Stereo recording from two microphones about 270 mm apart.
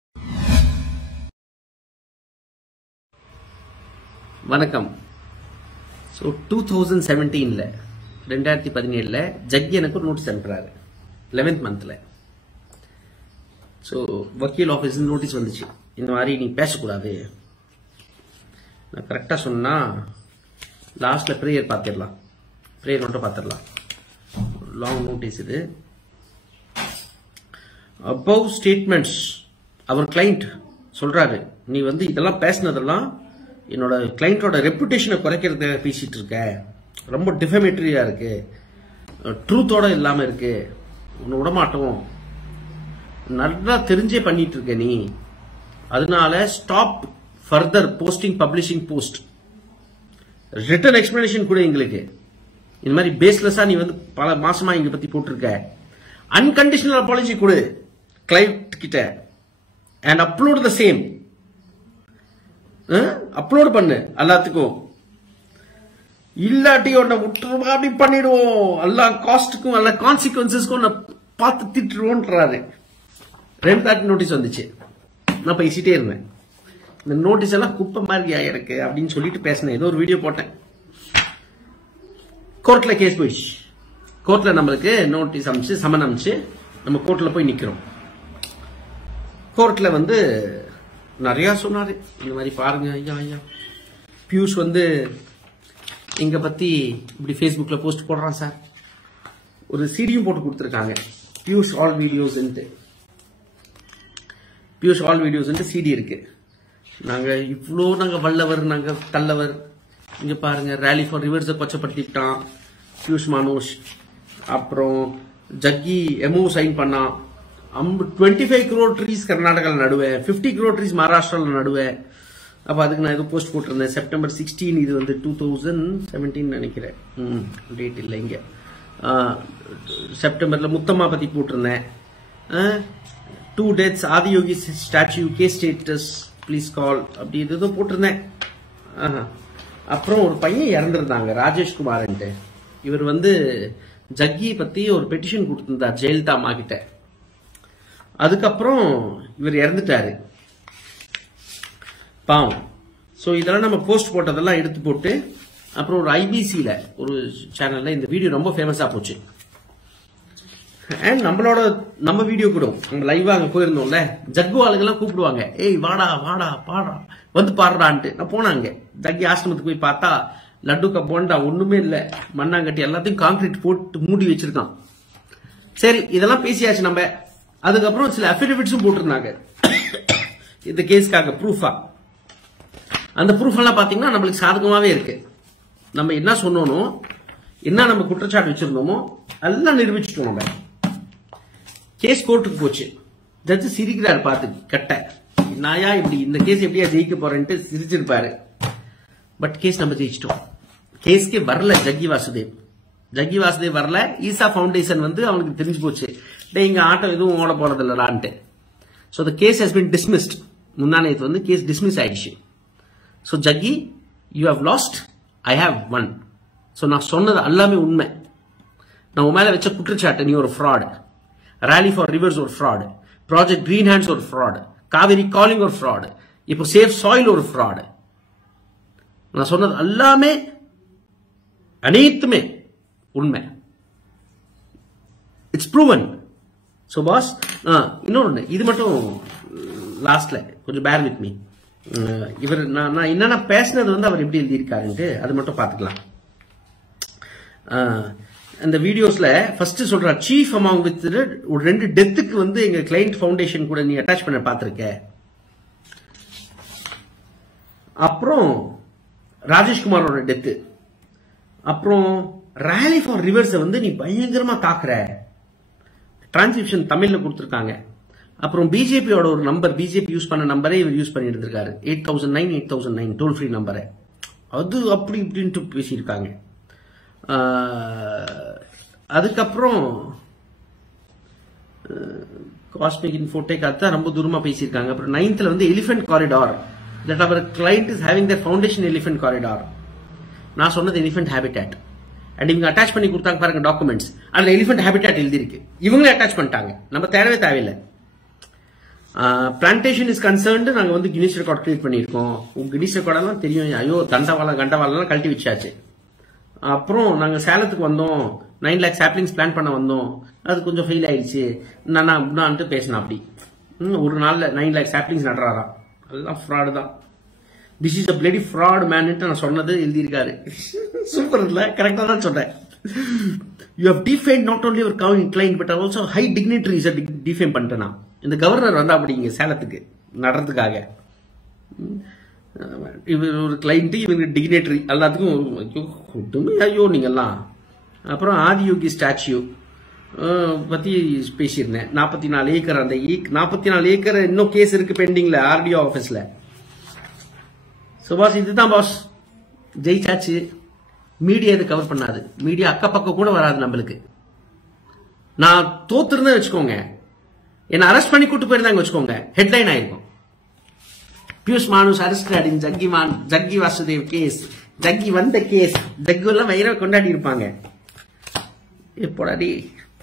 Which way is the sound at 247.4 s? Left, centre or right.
Centre.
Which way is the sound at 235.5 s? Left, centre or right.
Centre.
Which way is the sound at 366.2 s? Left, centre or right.
Centre.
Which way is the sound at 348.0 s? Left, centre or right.
Centre.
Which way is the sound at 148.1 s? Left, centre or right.
Centre.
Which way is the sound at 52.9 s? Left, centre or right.
Centre.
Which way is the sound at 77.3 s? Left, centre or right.
Centre.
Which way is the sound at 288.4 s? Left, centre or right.
Centre.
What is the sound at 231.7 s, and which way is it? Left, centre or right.
A man's voice, centre.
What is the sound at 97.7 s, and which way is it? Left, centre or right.
A man's voice, left.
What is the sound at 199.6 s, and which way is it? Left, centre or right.
Speech, centre.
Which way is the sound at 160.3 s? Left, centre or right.
Centre.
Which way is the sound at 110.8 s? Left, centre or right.
Centre.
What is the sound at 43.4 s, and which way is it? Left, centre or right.
Speech, centre.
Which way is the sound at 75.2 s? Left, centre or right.
Centre.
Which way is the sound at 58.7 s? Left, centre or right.
Centre.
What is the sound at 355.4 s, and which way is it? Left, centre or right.
Speech, centre.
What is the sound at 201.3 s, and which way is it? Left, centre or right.
Speech, centre.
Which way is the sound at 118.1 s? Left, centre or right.
Centre.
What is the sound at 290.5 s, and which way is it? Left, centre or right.
Speech, centre.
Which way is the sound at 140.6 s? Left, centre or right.
Centre.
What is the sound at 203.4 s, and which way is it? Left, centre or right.
Speech, centre.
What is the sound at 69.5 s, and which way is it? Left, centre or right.
Speech, centre.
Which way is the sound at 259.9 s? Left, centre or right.
Centre.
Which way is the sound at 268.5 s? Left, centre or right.
Centre.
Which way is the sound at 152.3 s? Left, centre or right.
Centre.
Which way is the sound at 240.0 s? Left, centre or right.
Centre.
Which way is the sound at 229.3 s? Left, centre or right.
Centre.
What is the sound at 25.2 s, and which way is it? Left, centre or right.
Speech, centre.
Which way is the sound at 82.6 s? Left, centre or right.
Centre.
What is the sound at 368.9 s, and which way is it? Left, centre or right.
Speech, centre.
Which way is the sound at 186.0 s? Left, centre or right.
Centre.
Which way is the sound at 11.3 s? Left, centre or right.
Centre.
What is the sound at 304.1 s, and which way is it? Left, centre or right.
Speech, centre.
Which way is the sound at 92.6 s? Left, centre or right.
Centre.